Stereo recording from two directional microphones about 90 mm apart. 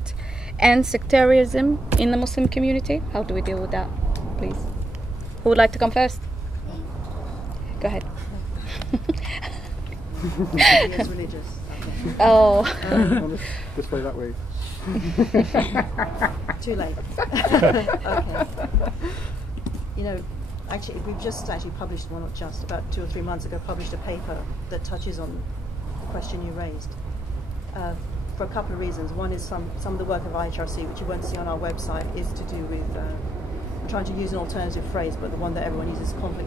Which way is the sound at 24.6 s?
45° left (ahead or behind).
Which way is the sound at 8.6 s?
Centre (ahead or behind).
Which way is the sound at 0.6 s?
5° right (ahead or behind).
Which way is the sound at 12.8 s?
15° left (ahead or behind).